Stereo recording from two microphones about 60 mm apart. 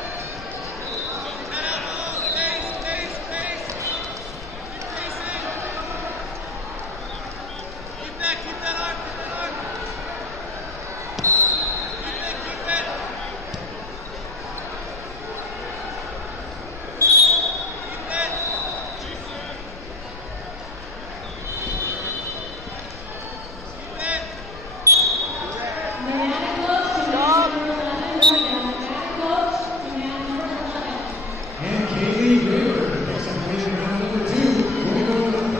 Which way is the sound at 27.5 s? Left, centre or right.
Centre.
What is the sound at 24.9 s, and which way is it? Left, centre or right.
Basketball bounce, right.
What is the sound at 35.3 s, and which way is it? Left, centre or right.
Music, centre.